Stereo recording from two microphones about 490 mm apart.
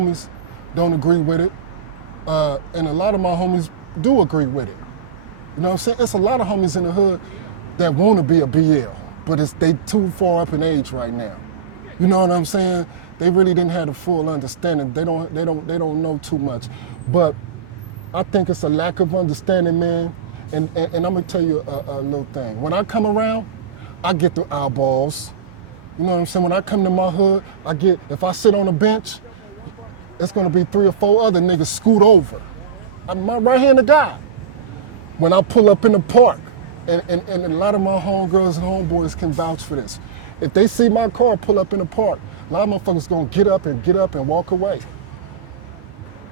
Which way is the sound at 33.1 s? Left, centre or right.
Right.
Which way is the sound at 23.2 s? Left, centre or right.
Right.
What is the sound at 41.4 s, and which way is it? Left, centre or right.
Speech, right.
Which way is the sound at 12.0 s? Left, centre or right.
Right.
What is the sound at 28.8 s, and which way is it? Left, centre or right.
Speech, right.